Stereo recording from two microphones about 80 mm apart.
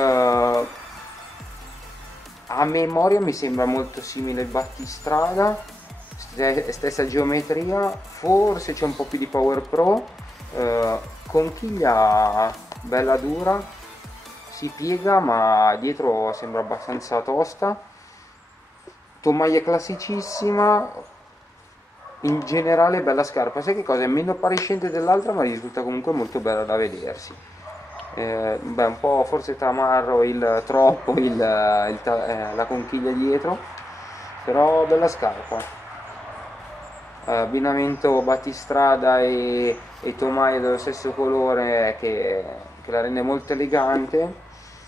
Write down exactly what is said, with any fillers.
Uh, a memoria mi sembra molto simile il battistrada, stessa geometria, forse c'è un po' più di Power Pro, uh, conchiglia bella dura, si piega ma dietro sembra abbastanza tosta, tomaia classicissima, in generale bella scarpa. Sai che cosa? È meno appariscente dell'altra ma risulta comunque molto bella da vedersi. Eh, beh, un po' forse tamarro il troppo il, il, eh, la conchiglia dietro, però bella scarpa. Eh, abbinamento battistrada e, e tomaia dello stesso colore che, che la rende molto elegante.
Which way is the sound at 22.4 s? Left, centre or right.
Left.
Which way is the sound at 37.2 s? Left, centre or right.
Left.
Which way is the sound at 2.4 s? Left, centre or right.
Left.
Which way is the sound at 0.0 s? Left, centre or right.
Left.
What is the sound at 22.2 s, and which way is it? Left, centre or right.
Speech, left.